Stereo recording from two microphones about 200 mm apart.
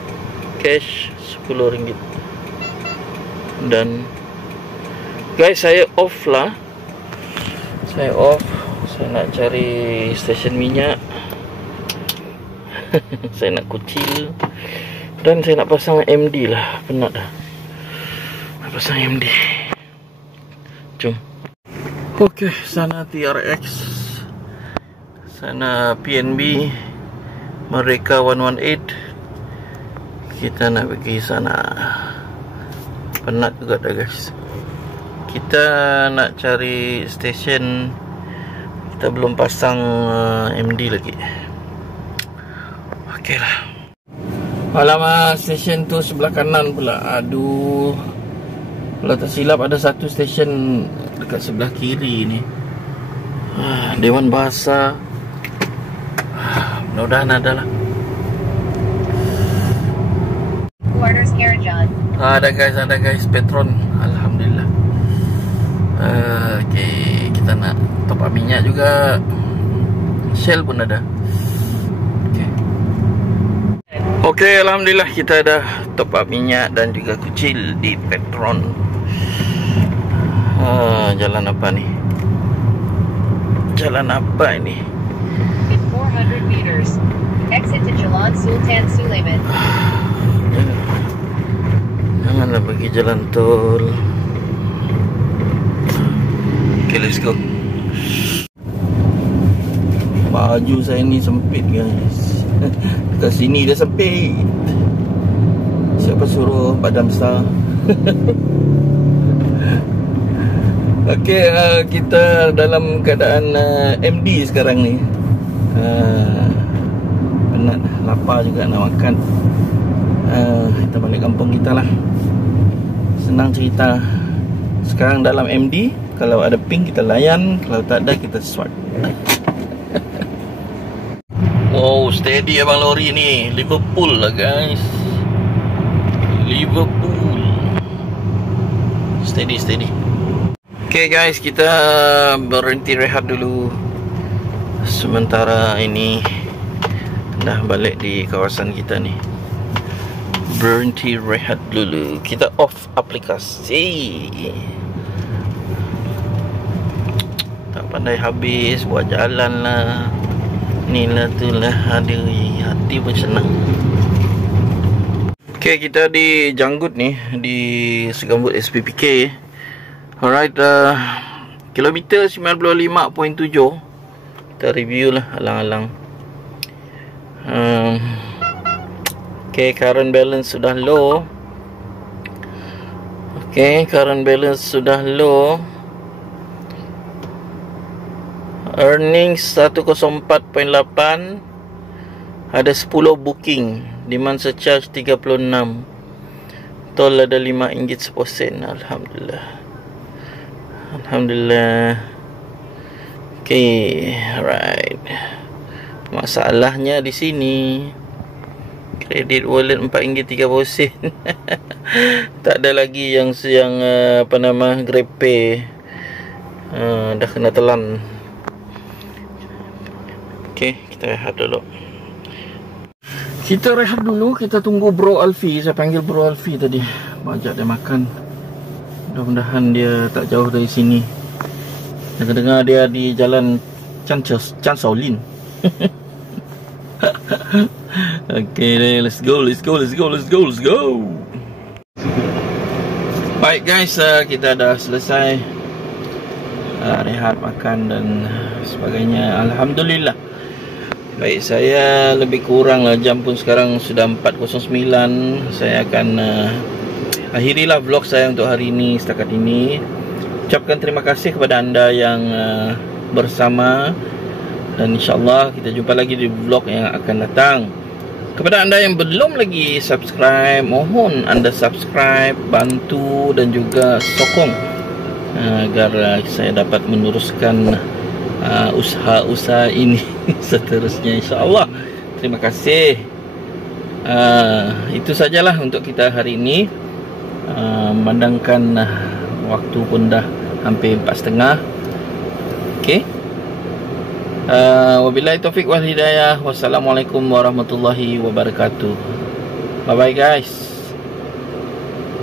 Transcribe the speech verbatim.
cash sepuluh ringgit. Dan guys, saya off lah, saya off, saya nak cari stesen minyak. Saya nak kucil, dan saya nak pasang M D lah, penat dah nak pasang M D. Jom. Okey, sana T R X, sana P N B Merdeka seratus delapan, kita nak pergi sana. Penat juga dah guys. Kita nak cari stesen, kita belum pasang uh, M D lagi. Okey lah. Alamak, stesen tu sebelah kanan pula. Aduh, kalau tak silap ada satu stesen dekat sebelah kiri ni. ah, Dewan Bahasa. ah, Mudah-mudahan ada lah. Ada guys, ada guys, Petron. Alhamdulillah. uh, Okay, kita nak top up minyak juga. Shell pun ada. Okey, alhamdulillah kita dah top up minyak dan juga kucil di Petron. Ah, jalan apa ni? Jalan apa ini? four hundred meters. Exit to Jalan Sultan Sulaiman. Janganlah pergi jalan tol. Okay, let's go. Baju saya ni sempit guys. Dekat sini dia sempit. Siapa suruh Padam Star? Okey, uh, kita dalam keadaan uh, M D sekarang ni. uh, Penat, lapar juga nak makan. uh, Kita balik kampung kita lah. Senang cerita. Sekarang dalam M D, kalau ada ping kita layan, kalau tak ada kita swipe. Wow, steady abang lori ni. Liverpool lah guys. Liverpool. Steady, steady. Okay guys, kita berhenti rehat dulu. Sementara ini dah balik di kawasan kita ni. Berhenti rehat dulu. Kita off aplikasi. Tak pandai habis, buat jalan lah. Inilah tu lah, hadiri hati pun senang. Okay, kita di Janggut ni, di Segambut S P P K. Alright, uh, kilometer sembilan puluh lima perpuluhan tujuh. Kita review lah alang-alang. um, Okay, current balance sudah low. Okay, current balance sudah low. Earnings seratus empat perpuluhan lapan. Ada sepuluh booking. Demand surcharge tiga puluh enam. Tol ada lima ringgit sepersen. Alhamdulillah. Alhamdulillah. Okay, alright. Masalahnya di sini kredit wallet empat ringgit tiga puluh sen. Tak ada lagi yang yang uh, apa nama GrabPay. Uh, dah kena telan. Okay, kita rehat dulu. Kita rehat dulu, kita tunggu Bro Alfi. Saya panggil Bro Alfi tadi, ajak dia makan. Mudah-mudahan dia tak jauh dari sini. Dengar-dengar dia di jalan Chan Shaolin. Okay, let's go, let's go, let's go, let's go, let's go. Baik guys, uh, kita dah selesai uh, rehat, makan dan sebagainya. Alhamdulillah. Baik, saya lebih kurang lah, jam pun sekarang sudah empat kosong sembilan. Saya akan uh, akhirilah vlog saya untuk hari ini setakat ini. Ucapkan terima kasih kepada anda yang uh, bersama. Dan insyaAllah kita jumpa lagi di vlog yang akan datang. Kepada anda yang belum lagi subscribe, mohon anda subscribe, bantu dan juga sokong uh, agar uh, saya dapat meneruskan Uh, usaha-usaha ini seterusnya, insyaAllah. Terima kasih. uh, Itu sajalah untuk kita hari ini. uh, Memandangkan uh, waktu pun dah hampir empat setengah. Okay. uh, Wabillahi taufiq wal hidayah. Wassalamualaikum warahmatullahi wabarakatuh. Bye bye guys.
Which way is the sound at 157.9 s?
5° left (ahead or behind).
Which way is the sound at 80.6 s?
20° left (ahead or behind).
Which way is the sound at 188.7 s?
5° right (ahead or behind).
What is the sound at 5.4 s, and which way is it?
Speech, centre (ahead or behind).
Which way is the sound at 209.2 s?
Centre (ahead or behind).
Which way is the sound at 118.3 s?
15° left (ahead or behind).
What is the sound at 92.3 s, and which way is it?
Vehicle, 15° left (ahead or behind).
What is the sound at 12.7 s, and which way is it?
Speech, 5° left (ahead or behind).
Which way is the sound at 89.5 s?
15° left (ahead or behind).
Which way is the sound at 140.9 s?
5° left (ahead or behind).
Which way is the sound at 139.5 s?
Centre (ahead or behind).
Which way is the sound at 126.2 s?
10° left (ahead or behind).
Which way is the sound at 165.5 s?
Centre (ahead or behind).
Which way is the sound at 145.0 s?
5° left (ahead or behind).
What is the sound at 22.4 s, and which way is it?
Speech, 5° right (ahead or behind).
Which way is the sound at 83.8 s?
Centre (ahead or behind).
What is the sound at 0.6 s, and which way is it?
Speech, 5° right (ahead or behind).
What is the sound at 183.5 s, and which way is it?
A man's voice, centre (ahead or behind).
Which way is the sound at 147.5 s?
5° left (ahead or behind).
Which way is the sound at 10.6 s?
5° right (ahead or behind).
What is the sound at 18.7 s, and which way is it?
Speech, 10° left (ahead or behind).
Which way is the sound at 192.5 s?
Centre (ahead or behind).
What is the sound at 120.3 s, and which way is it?
Speech, 15° left (ahead or behind).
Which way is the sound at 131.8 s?
Centre (ahead or behind).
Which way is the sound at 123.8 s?
10° left (ahead or behind).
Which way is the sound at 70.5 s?
10° left (ahead or behind).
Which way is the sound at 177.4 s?
Centre (ahead or behind).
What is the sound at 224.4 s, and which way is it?
Speech, 15° left (ahead or behind).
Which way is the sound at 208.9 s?
Centre (ahead or behind).